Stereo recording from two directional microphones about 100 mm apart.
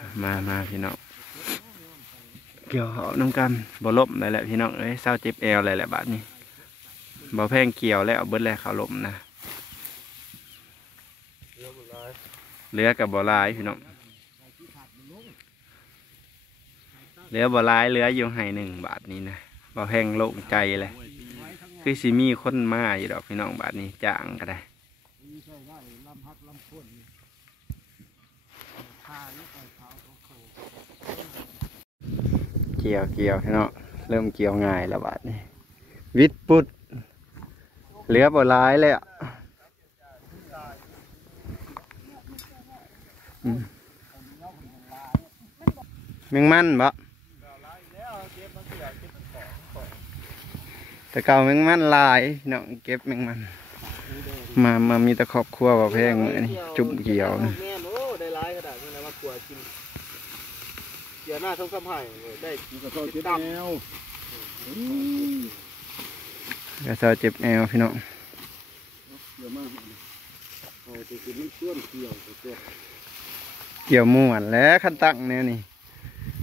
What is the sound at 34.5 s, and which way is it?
Speech, 10° right (ahead or behind).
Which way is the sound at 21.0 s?
55° right (ahead or behind).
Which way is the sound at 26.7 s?
40° right (ahead or behind).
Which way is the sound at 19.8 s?
Centre (ahead or behind).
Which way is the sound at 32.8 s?
5° right (ahead or behind).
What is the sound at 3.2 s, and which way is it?
Speech, 15° left (ahead or behind).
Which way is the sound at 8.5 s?
20° left (ahead or behind).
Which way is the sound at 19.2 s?
15° left (ahead or behind).